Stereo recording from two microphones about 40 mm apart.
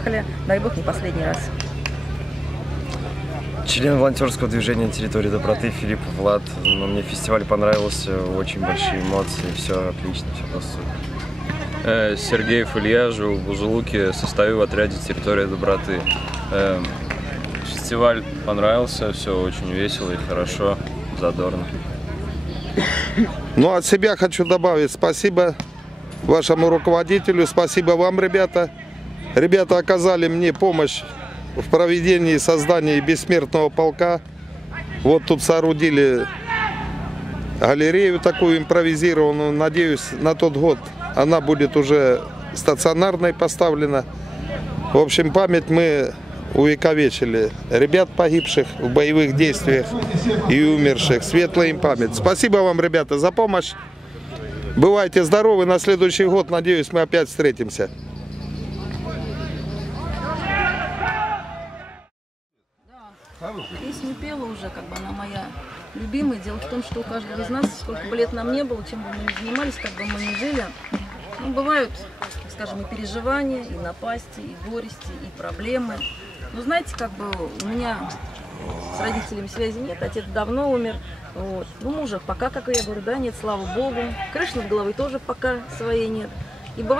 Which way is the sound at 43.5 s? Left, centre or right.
Centre.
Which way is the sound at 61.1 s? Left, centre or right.
Right.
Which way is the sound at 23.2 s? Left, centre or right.
Centre.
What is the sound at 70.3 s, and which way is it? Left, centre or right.
Speech, centre.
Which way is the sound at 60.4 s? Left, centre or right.
Right.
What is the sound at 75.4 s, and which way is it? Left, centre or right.
Speech, centre.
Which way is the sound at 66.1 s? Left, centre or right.
Centre.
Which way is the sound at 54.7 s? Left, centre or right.
Centre.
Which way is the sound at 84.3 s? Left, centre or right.
Centre.